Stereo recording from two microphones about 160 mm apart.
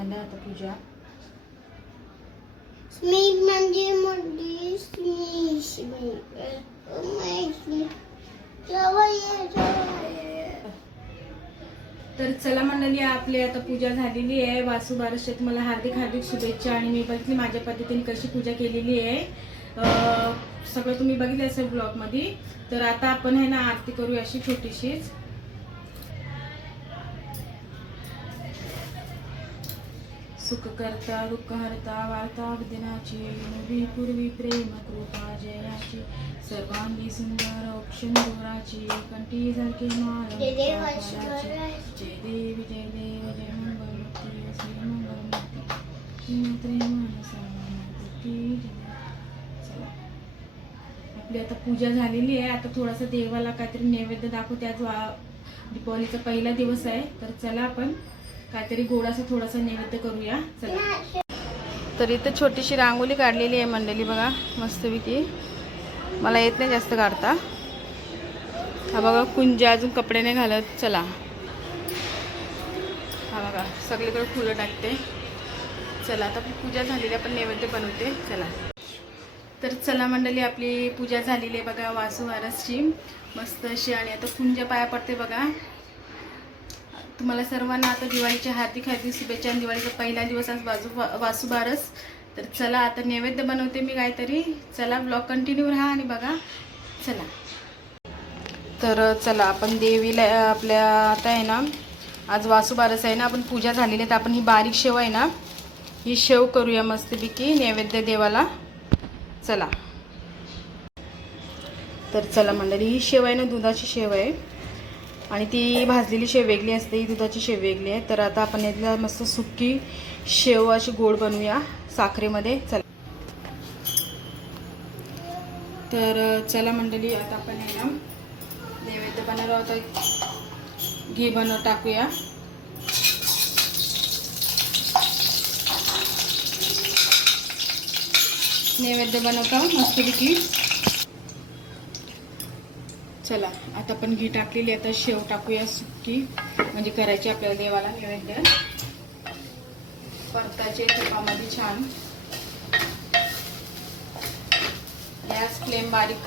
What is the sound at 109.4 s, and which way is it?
A woman's voice, centre (ahead or behind).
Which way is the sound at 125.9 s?
70° right (ahead or behind).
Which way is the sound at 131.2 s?
90° right.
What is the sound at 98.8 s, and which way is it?
A woman's voice, centre (ahead or behind).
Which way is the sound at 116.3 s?
Centre (ahead or behind).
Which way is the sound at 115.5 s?
45° left (ahead or behind).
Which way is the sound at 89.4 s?
Centre (ahead or behind).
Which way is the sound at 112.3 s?
Centre (ahead or behind).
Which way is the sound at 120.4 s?
Centre (ahead or behind).